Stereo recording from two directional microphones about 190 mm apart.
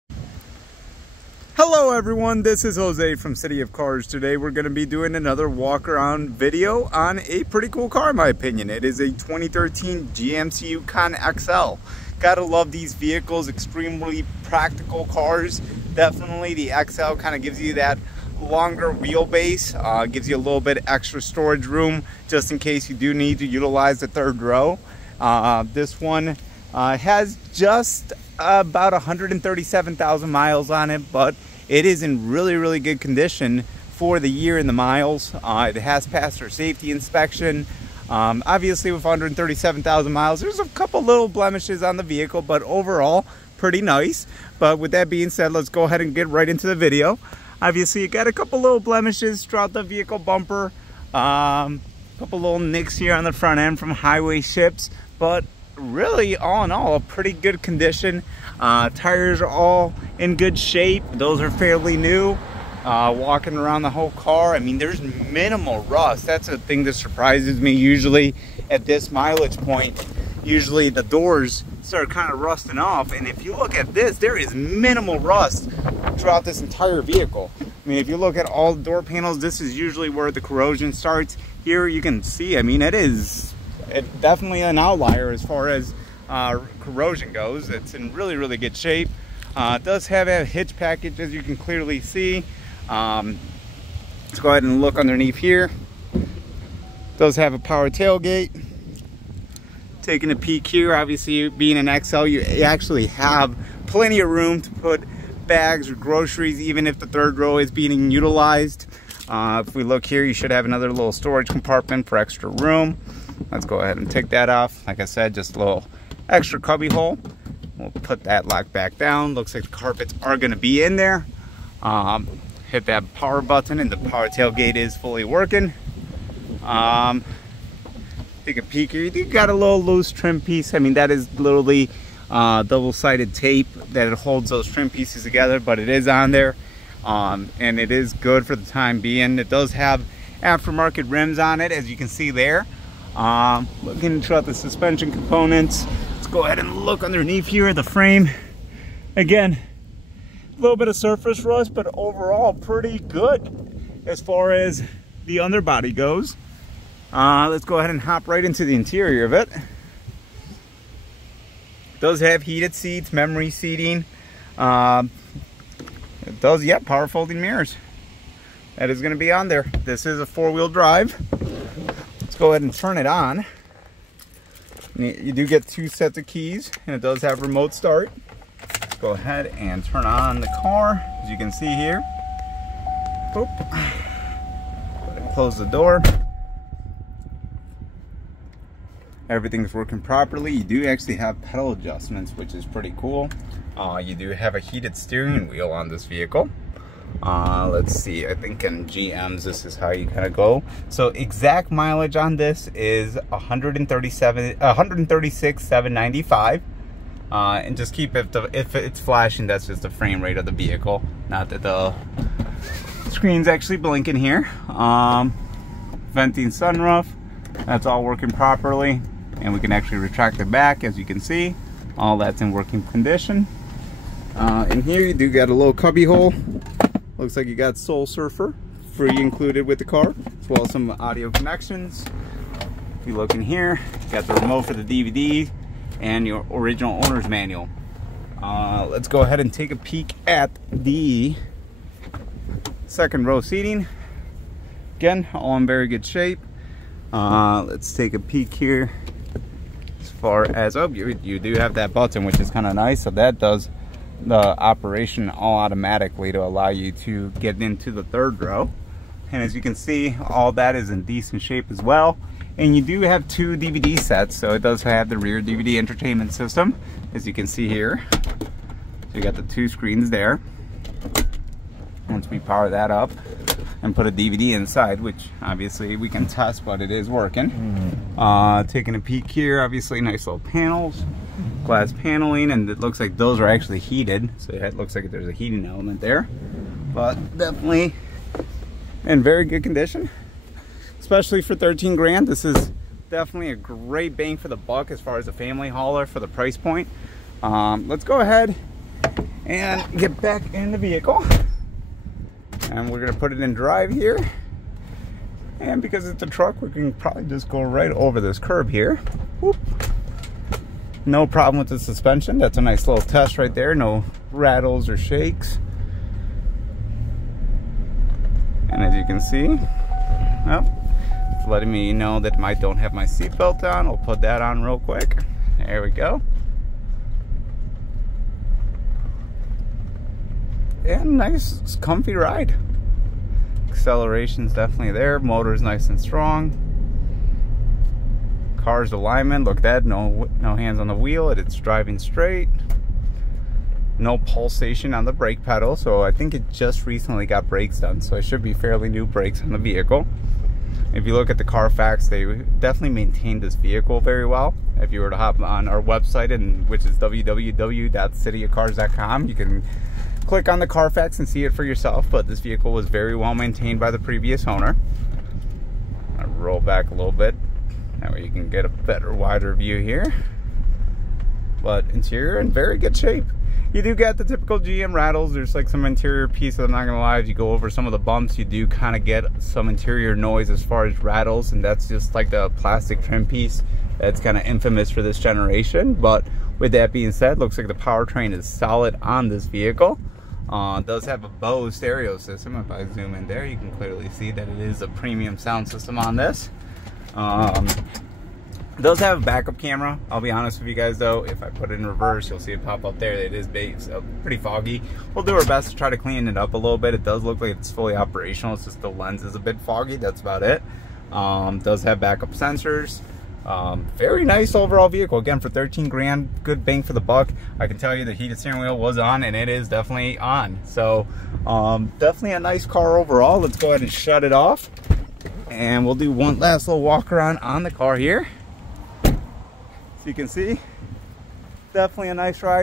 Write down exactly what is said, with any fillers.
Hello everyone, this is Jose from City of Cars. Today we're going to be doing another walk around video on a pretty cool car in my opinion. It is a twenty thirteen G M C Yukon X L. Gotta love these vehicles, extremely practical cars. Definitely the X L kind of gives you that longer wheelbase, uh, gives you a little bit extra storage room just in case you do need to utilize the third row. Uh, this one uh, has just about one hundred thirty-seven thousand miles on it, but it is in really, really good condition for the year and the miles. Uh, it has passed our safety inspection. Um, obviously, with one hundred thirty-seven thousand miles, there's a couple little blemishes on the vehicle, but overall, pretty nice. But with that being said, let's go ahead and get right into the video. Obviously, you got a couple little blemishes throughout the vehicle bumper. Um, a couple little nicks here on the front end from highway ships, but really, all in all, a pretty good condition. Uh, tires are all in good shape. Those are fairly new. Uh, walking around the whole car, I mean, there's minimal rust. That's a thing that surprises me. Usually at this mileage point, usually the doors start kind of rusting off. And if you look at this, there is minimal rust throughout this entire vehicle. I mean, if you look at all the door panels, this is usually where the corrosion starts. Here you can see, I mean, it is It's definitely an outlier as far as uh, corrosion goes. It's in really, really good shape. Uh, it does have a hitch package, as you can clearly see. Um, let's go ahead and look underneath here. It does have a power tailgate. Taking a peek here, obviously being an X L, you actually have plenty of room to put bags or groceries, even if the third row is being utilized. Uh, if we look here, you should have another little storage compartment for extra room. Let's go ahead and take that off. Like I said, just a little extra cubby hole. We'll put that lock back down. Looks like the carpets are going to be in there. Um, hit that power button and the power tailgate is fully working. Um, take a peek here. You got a little loose trim piece. I mean, that is literally uh, double-sided tape that holds those trim pieces together, but it is on there. Um, and it is good for the time being. It does have aftermarket rims on it, as you can see there. Um, looking throughout the suspension components, let's go ahead and look underneath here at the frame. Again, a little bit of surface rust, but overall pretty good as far as the underbody goes. Uh, let's go ahead and hop right into the interior of it. It does have heated seats, memory seating. Uh, it does, yeah, power folding mirrors. That is going to be on there. This is a four-wheel drive. Go ahead and turn it on. You do get two sets of keys, and it does have remote start. Let's go ahead and turn on the car, as you can see here. Boop. Close the door. Everything's working properly. You do actually have pedal adjustments, which is pretty cool. Uh, you do have a heated steering wheel on this vehicle. Uh, let's see, I think in G Ms this is how you kind of go. So exact mileage on this is one hundred thirty-seven, one hundred thirty-six thousand seven hundred ninety-five. Uh, and just keep it, if it's flashing, that's just the frame rate of the vehicle. Not that the screen's actually blinking here. Um, venting sunroof, that's all working properly. And we can actually retract it back, as you can see. All that's in working condition. Uh, in here you do got a little cubby hole. Looks like you got Soul Surfer free included with the car, as well as some audio connections. If you look in here, you got the remote for the D V D and your original owner's manual. Uh, let's go ahead and take a peek at the second row seating. Again, all in very good shape. Uh, let's take a peek here. As far as, oh, you, you do have that button, which is kind of nice. So that does the operation all automatically to allow you to get into the third row. And as you can see, all that is in decent shape as well. And you do have two D V D sets, so it does have the rear D V D entertainment system, as you can see here. So you got the two screens there. Once we power that up and put a D V D inside, which obviously we can test, but it is working. Mm-hmm. Uh, taking a peek here, obviously nice little panels, glass paneling, and it looks like those are actually heated. So it looks like there's a heating element there, but definitely in very good condition. Especially for thirteen grand, this is definitely a great bang for the buck as far as a family hauler for the price point. Um, let's go ahead and get back in the vehicle, and we're gonna put it in drive here. And because it's a truck, we can probably just go right over this curb here. Whoop. No problem with the suspension. That's a nice little test right there. No rattles or shakes. And as you can see, oh, letting me know that I don't have my seatbelt on. I'll put that on real quick. There we go. And nice comfy ride. Acceleration's definitely there. Motor's nice and strong. Car's alignment, look at that, no no hands on the wheel. It's driving straight. No pulsation on the brake pedal, so I think it just recently got brakes done, so it should be fairly new brakes on the vehicle. If you look at the Carfax, they definitely maintained this vehicle very well. If you were to hop on our website, and which is w w w dot city of cars dot com, you can click on the Carfax and see it for yourself. But this vehicle was very well maintained by the previous owner. I'll roll back a little bit, that way you can get a better, wider view here. But interior in very good shape. You do get the typical G M rattles. There's like some interior pieces, I'm not gonna lie, as you go over some of the bumps, you do kind of get some interior noise as far as rattles, and that's just like the plastic trim piece that's kind of infamous for this generation. But with that being said, looks like the powertrain is solid on this vehicle. Uh, it does have a Bose stereo system. If I zoom in there, you can clearly see that it is a premium sound system on this. Um, It does have a backup camera. I'll be honest with you guys though, if I put it in reverse, you'll see it pop up there. It is uh, pretty foggy. We'll do our best to try to clean it up a little bit. It does look like it's fully operational. It's just the lens is a bit foggy. That's about it. Um, does have backup sensors. Um, very nice overall vehicle. Again, for thirteen grand, good bang for the buck. I can tell you the heated steering wheel was on, and it is definitely on. So um, definitely a nice car overall. Let's go ahead and shut it off, and we'll do one last little walk around on the car here. You can see, definitely a nice ride.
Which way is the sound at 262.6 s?
45° left (ahead or behind).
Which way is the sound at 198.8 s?
25° left (ahead or behind).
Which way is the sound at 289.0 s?
20° left (ahead or behind).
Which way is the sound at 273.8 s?
25° left (ahead or behind).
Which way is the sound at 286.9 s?
5° left (ahead or behind).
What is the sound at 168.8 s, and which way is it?
Speech, 5° left (ahead or behind).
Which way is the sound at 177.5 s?
35° right (ahead or behind).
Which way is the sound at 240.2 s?
10° left (ahead or behind).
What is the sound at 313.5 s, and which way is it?
Speech, 10° left (ahead or behind).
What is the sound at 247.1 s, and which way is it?
Speech, 20° left (ahead or behind).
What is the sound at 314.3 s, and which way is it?
Speech, 20° left (ahead or behind).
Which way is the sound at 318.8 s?
5° left (ahead or behind).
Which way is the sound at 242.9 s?
15° left (ahead or behind).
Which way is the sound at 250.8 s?
5° right (ahead or behind).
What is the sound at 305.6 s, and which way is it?
Speech, 30° left (ahead or behind).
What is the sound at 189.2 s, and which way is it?
Speech, 10° left (ahead or behind).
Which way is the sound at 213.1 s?
10° right (ahead or behind).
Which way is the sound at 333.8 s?
Centre (ahead or behind).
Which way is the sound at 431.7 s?
15° right (ahead or behind).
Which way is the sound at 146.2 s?
15° left (ahead or behind).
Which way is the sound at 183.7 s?
25° left (ahead or behind).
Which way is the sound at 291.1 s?
25° left (ahead or behind).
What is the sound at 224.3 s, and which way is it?
Speech, 20° left (ahead or behind).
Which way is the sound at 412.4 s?
10° left (ahead or behind).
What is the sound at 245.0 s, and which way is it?
Speech, 10° right (ahead or behind).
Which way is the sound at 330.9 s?
10° left (ahead or behind).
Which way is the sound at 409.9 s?
20° left (ahead or behind).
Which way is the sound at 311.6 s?
30° left (ahead or behind).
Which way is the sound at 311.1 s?
10° left (ahead or behind).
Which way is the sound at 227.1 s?
45° left (ahead or behind).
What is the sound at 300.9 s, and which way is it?
Speech, 25° right (ahead or behind).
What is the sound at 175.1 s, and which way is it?
Speech, 15° right (ahead or behind).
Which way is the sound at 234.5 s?
Centre (ahead or behind).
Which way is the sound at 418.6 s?
Centre (ahead or behind).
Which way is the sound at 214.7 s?
20° left (ahead or behind).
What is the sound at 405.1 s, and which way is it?
Speech, 10° left (ahead or behind).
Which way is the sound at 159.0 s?
5° left (ahead or behind).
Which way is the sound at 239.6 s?
Centre (ahead or behind).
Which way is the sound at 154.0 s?
20° left (ahead or behind).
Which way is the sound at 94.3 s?
15° left (ahead or behind).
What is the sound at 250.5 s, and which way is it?
Speech, 10° left (ahead or behind).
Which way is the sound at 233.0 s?
10° left (ahead or behind).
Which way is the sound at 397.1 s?
20° left (ahead or behind).